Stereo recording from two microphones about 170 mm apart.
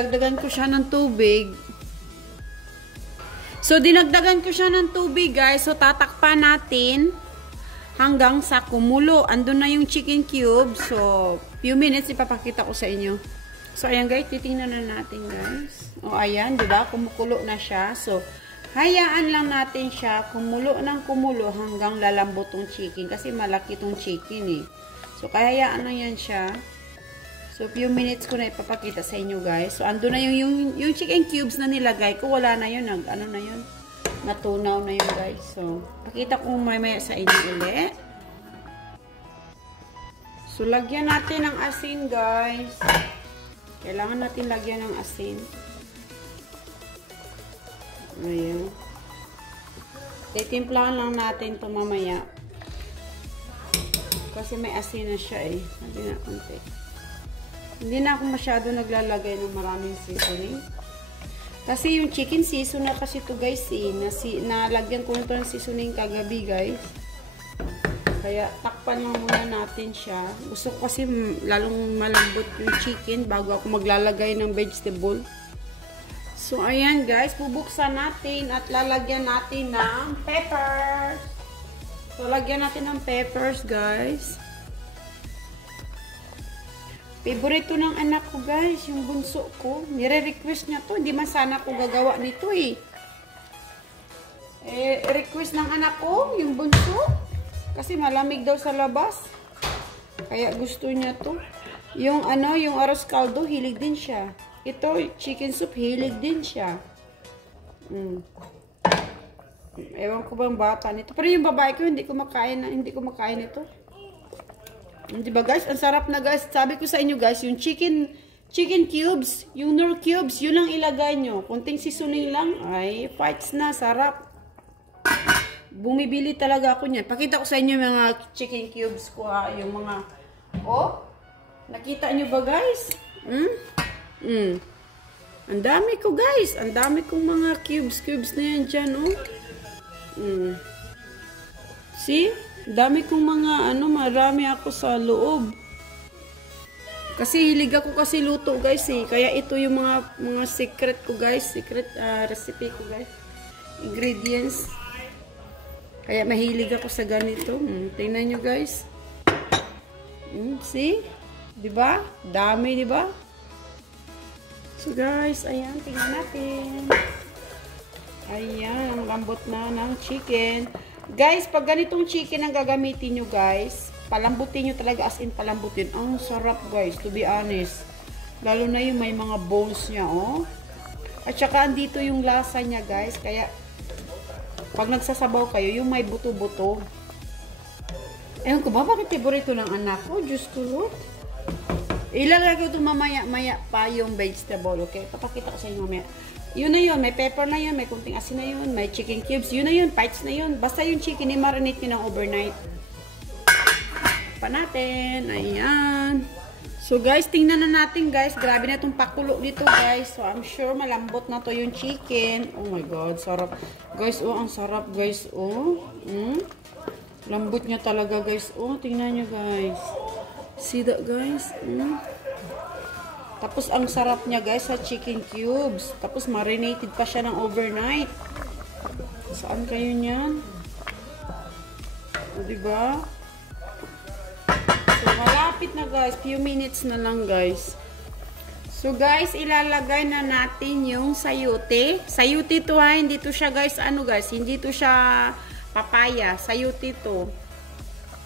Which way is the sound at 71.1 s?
70° right (ahead or behind).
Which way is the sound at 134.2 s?
55° right (ahead or behind).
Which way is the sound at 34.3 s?
45° right (ahead or behind).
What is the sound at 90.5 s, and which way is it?
A woman's voice, 40° right (ahead or behind).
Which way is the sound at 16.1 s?
50° right (ahead or behind).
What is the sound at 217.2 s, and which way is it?
A woman's voice, 35° right (ahead or behind).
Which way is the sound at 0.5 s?
60° right (ahead or behind).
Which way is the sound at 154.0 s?
65° right (ahead or behind).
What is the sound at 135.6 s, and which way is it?
A woman's voice, 55° right (ahead or behind).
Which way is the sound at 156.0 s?
60° right (ahead or behind).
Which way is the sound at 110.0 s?
40° right (ahead or behind).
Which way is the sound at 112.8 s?
40° right (ahead or behind).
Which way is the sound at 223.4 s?
35° right (ahead or behind).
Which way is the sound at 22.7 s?
55° right (ahead or behind).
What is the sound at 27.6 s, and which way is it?
A woman's voice, 60° right (ahead or behind).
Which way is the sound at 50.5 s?
35° right (ahead or behind).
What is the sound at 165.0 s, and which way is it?
Speech, 75° right (ahead or behind).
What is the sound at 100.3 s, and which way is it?
A woman's voice, 40° right (ahead or behind).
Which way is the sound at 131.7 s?
25° right (ahead or behind).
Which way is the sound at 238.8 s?
45° right (ahead or behind).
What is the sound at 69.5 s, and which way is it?
Speech, 40° right (ahead or behind).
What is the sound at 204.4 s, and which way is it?
A woman's voice, 55° right (ahead or behind).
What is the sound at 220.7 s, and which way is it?
A woman's voice, 70° right (ahead or behind).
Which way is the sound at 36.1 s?
50° right (ahead or behind).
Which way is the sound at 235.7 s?
35° right (ahead or behind).